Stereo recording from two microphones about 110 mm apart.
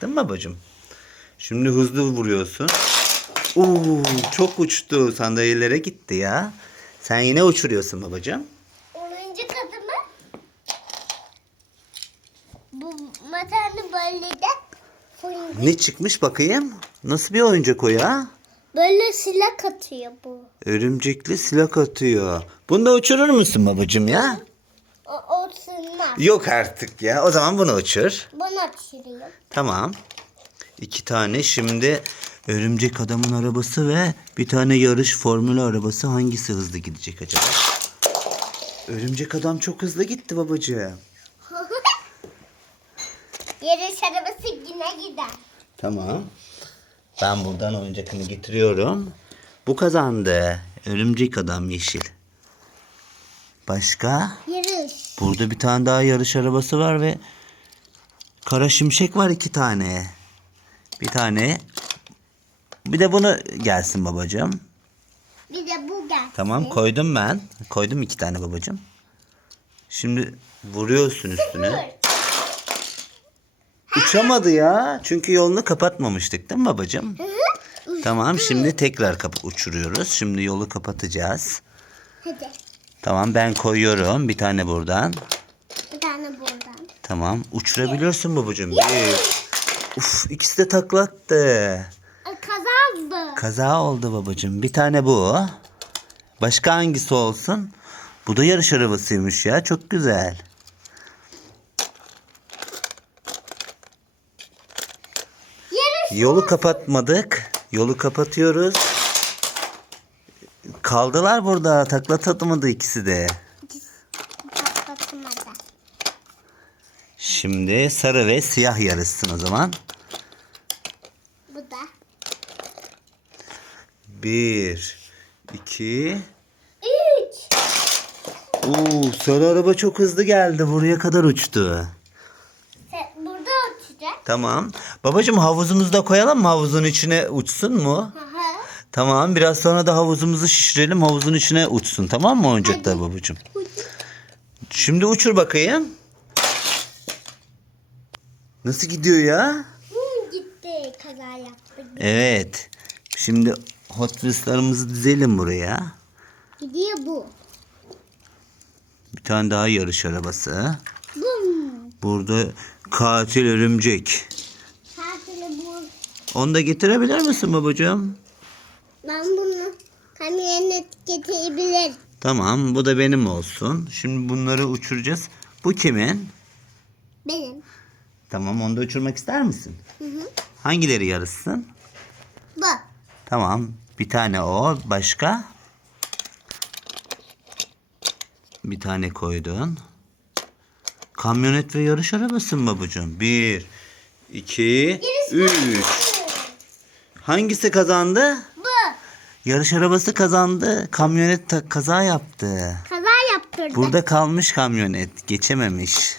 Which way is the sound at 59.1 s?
40° right (ahead or behind).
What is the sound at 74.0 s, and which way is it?
Speech, 15° right (ahead or behind).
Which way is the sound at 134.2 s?
25° right (ahead or behind).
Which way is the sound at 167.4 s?
55° right (ahead or behind).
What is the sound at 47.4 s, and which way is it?
Speech, 55° left (ahead or behind).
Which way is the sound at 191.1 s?
15° right (ahead or behind).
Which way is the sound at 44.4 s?
5° left (ahead or behind).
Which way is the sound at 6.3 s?
35° right (ahead or behind).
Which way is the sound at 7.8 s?
25° right (ahead or behind).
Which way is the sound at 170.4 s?
50° right (ahead or behind).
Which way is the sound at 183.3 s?
30° right (ahead or behind).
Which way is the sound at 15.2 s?
35° right (ahead or behind).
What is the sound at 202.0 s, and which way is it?
Speech, 40° right (ahead or behind).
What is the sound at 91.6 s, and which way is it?
A child's voice, 20° right (ahead or behind).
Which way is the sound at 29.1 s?
10° right (ahead or behind).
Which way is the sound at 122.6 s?
15° right (ahead or behind).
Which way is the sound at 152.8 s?
25° right (ahead or behind).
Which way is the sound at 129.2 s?
15° right (ahead or behind).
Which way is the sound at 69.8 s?
20° right (ahead or behind).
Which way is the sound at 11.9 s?
45° right (ahead or behind).